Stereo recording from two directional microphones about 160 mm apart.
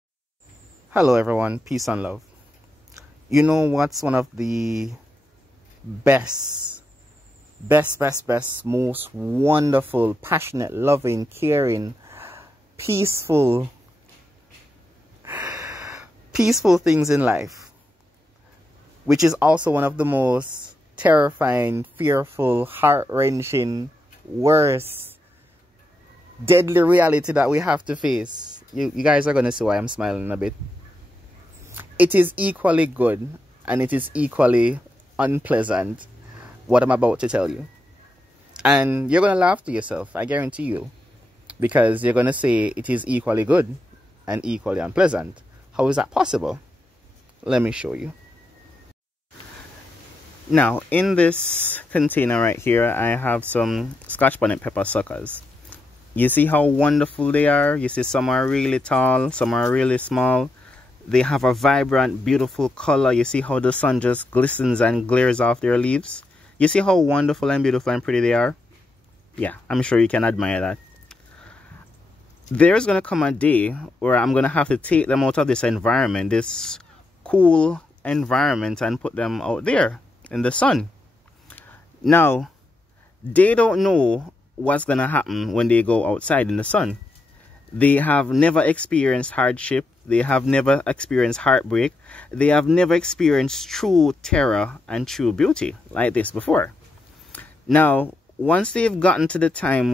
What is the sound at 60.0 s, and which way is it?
Speech, 5° left (ahead or behind).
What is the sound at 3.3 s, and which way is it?
Speech, 10° right (ahead or behind).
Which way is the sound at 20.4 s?
30° right (ahead or behind).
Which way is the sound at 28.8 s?
5° right (ahead or behind).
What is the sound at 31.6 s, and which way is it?
Speech, 10° right (ahead or behind).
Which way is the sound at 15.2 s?
10° right (ahead or behind).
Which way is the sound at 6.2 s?
25° right (ahead or behind).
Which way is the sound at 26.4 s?
15° right (ahead or behind).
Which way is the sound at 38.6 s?
5° right (ahead or behind).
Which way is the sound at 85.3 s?
Centre (ahead or behind).